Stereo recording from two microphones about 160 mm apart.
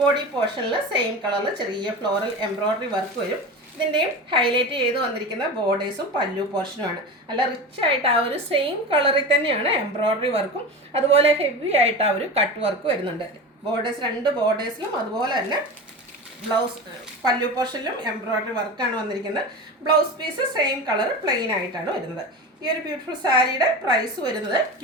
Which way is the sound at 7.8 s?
35° right (ahead or behind).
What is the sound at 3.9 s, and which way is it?
A woman's voice, 30° right (ahead or behind).